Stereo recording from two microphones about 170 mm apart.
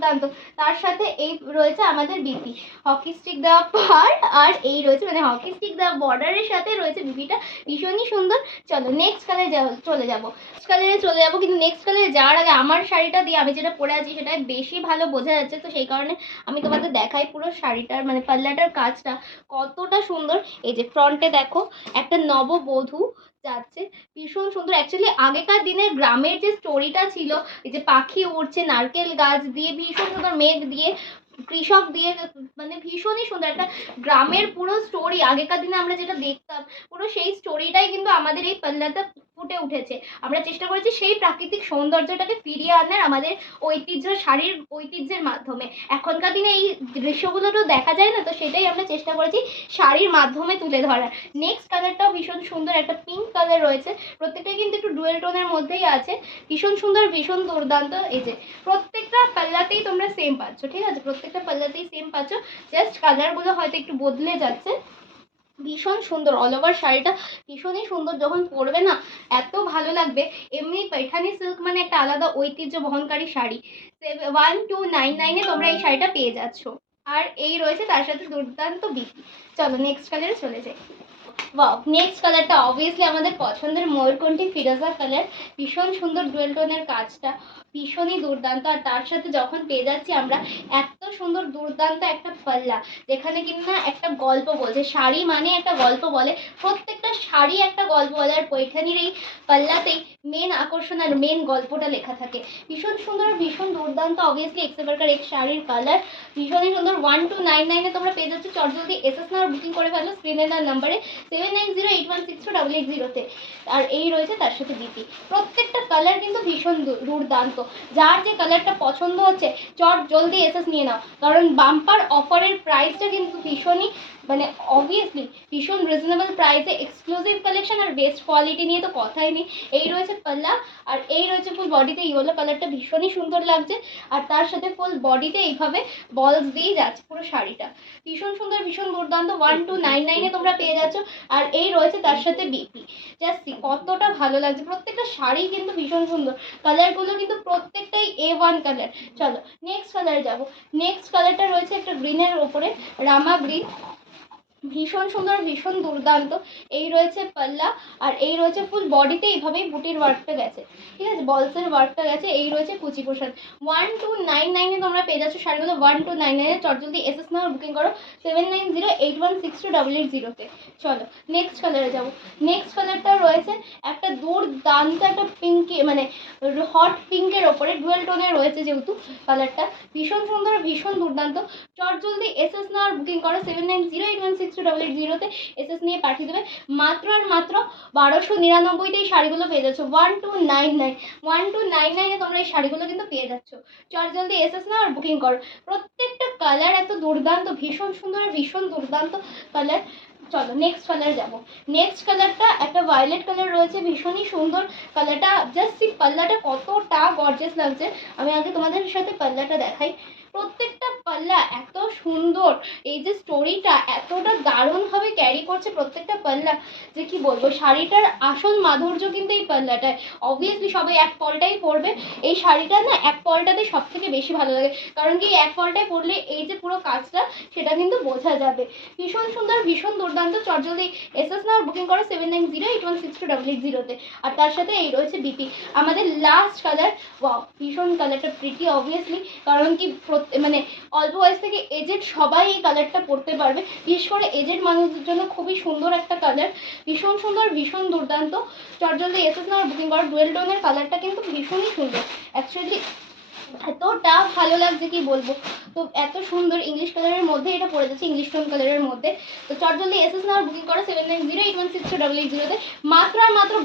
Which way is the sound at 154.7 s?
25° right (ahead or behind).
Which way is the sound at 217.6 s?
30° right (ahead or behind).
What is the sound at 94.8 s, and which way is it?
A woman's voice, 25° right (ahead or behind).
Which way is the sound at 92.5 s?
25° right (ahead or behind).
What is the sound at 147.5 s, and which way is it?
A child's voice, 20° right (ahead or behind).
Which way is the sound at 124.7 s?
25° right (ahead or behind).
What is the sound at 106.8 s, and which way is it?
A woman's voice, 25° right (ahead or behind).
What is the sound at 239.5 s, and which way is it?
A woman's voice, 30° right (ahead or behind).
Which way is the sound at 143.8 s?
20° right (ahead or behind).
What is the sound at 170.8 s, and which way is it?
A child's voice, 25° right (ahead or behind).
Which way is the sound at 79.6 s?
15° right (ahead or behind).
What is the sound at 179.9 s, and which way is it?
A child's voice, 25° right (ahead or behind).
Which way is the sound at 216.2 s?
20° right (ahead or behind).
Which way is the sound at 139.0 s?
20° right (ahead or behind).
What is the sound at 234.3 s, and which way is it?
A woman's voice, 25° right (ahead or behind).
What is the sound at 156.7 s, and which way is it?
A child's voice, 25° right (ahead or behind).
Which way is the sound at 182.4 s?
25° right (ahead or behind).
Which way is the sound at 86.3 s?
25° right (ahead or behind).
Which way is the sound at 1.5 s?
20° right (ahead or behind).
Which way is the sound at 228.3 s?
25° right (ahead or behind).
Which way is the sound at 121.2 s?
25° right (ahead or behind).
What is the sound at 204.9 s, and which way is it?
A woman's voice, 25° right (ahead or behind).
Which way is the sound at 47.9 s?
20° right (ahead or behind).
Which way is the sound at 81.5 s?
25° right (ahead or behind).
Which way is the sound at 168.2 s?
30° right (ahead or behind).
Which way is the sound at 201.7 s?
25° right (ahead or behind).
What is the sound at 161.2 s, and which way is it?
A child's voice, 30° right (ahead or behind).